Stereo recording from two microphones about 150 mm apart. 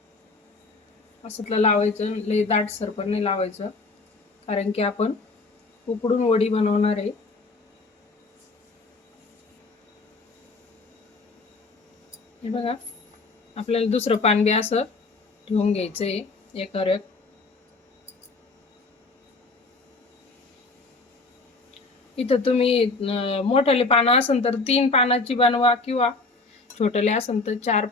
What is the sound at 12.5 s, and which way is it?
Speech, 40° left (ahead or behind).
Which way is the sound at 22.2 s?
40° left (ahead or behind).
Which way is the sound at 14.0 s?
45° left (ahead or behind).